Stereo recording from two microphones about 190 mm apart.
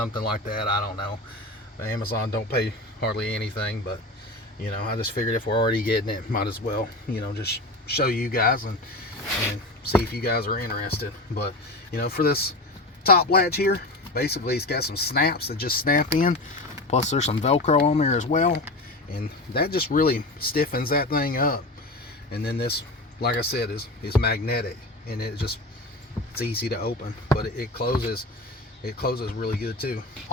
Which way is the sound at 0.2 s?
45° left (ahead or behind).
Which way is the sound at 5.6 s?
50° left (ahead or behind).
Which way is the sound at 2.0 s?
55° left (ahead or behind).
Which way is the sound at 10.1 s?
55° left (ahead or behind).